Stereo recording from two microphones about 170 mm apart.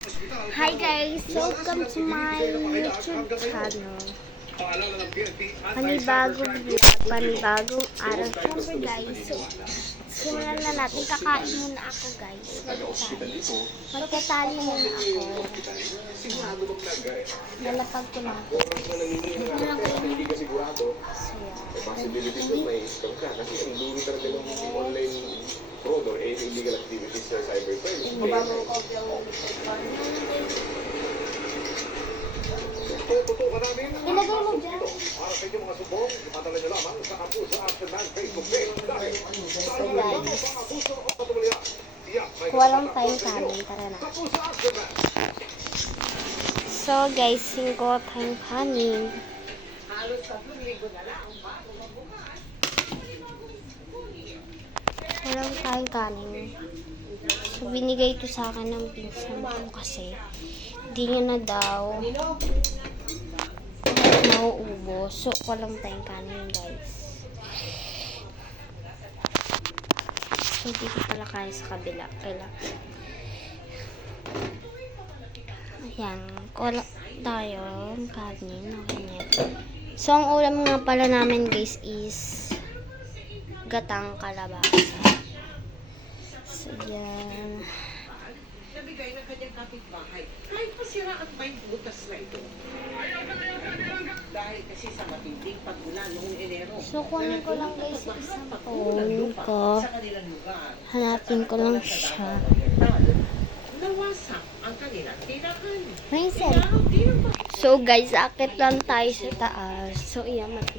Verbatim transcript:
Hi guys! Welcome to my YouTube channel. Panibagong vlog, panibagong araw. Siyempre guys, so, simulan na natin. Kakain muna ako guys. Magtatali. Magtatali muna ako. Lalapag ko lang. Dito lang ko yun. So yan. Fraud or any illegal activities sa cybercrime. Mababang copy ang tutukan namin. Ilagay mo dyan. Para sa inyong mga subong, ipatala nyo lamang sa Abuso Action Man Facebook page. Dahil sa inyo lang ito ang abuso o patuloyan. Kuha lang tayo kanin. Tara na. So guys, singko tayong kanin. Halos sa ligo na lang. Walang tayong kanin. So, binigay ito sa akin ng pinsan ko kasi hindi niya na daw mauubos. So, walang tayong kanin, guys. So, hindi ko pala kaya sa kabila. Kailangan. Ayan. Wala tayong kanin. Okay. So, ang ulam nga pala namin, guys, is gatang kalabasa. So, yan. Nabigay ng kanyang kapitbahay. Kahit masira at may butas na ito. Dahil kasi sa matinding pag-ulan noong Enero. So, kunin ko lang guys isang phone ko. Hanapin ko lang siya. Nawasak ang kanilang tirahan. So, guys, akit lang tayo sa taas. So, iyan,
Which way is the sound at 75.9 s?
5° left (ahead or behind).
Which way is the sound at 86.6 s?
30° left (ahead or behind).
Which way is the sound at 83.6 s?
Centre (ahead or behind).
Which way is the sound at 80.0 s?
10° left (ahead or behind).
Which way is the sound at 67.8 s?
5° left (ahead or behind).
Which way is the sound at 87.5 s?
15° left (ahead or behind).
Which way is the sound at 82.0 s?
15° left (ahead or behind).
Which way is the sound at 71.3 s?
10° left (ahead or behind).